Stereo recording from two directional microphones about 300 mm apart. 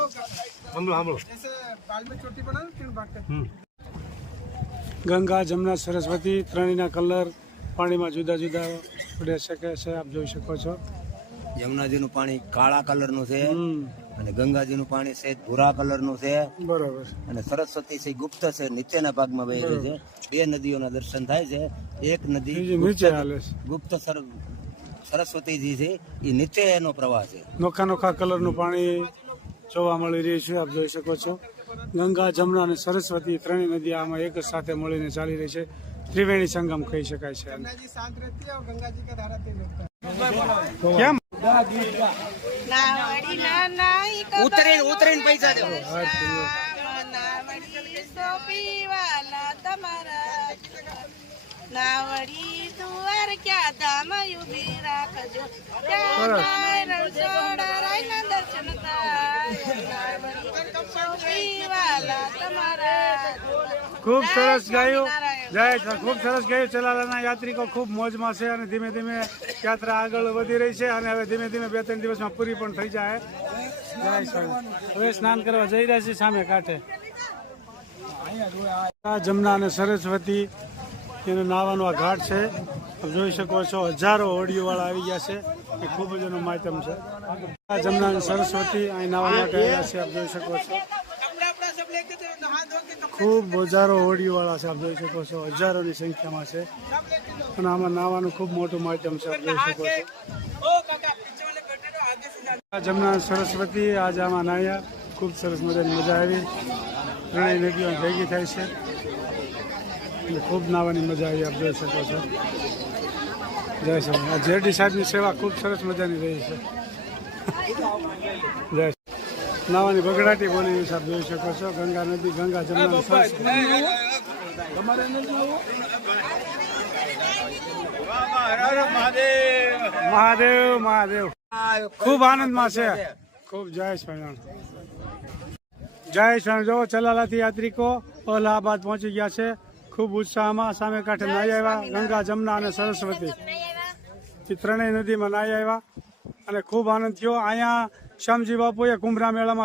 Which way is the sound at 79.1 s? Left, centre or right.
Centre.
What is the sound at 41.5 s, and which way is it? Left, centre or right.
Speech, right.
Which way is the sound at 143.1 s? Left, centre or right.
Centre.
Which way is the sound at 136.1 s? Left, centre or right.
Centre.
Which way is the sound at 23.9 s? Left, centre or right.
Right.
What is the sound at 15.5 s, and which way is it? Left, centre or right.
A man's voice, centre.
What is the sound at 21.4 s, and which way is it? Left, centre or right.
Speech, right.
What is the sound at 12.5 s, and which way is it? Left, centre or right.
A man's voice, right.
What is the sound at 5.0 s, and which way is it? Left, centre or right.
A man's voice, centre.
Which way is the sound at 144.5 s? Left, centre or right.
Centre.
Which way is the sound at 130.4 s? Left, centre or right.
Centre.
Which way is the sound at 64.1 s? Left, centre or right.
Centre.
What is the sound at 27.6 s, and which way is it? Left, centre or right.
A man's voice, centre.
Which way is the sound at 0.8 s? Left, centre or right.
Centre.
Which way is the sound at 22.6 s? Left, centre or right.
Centre.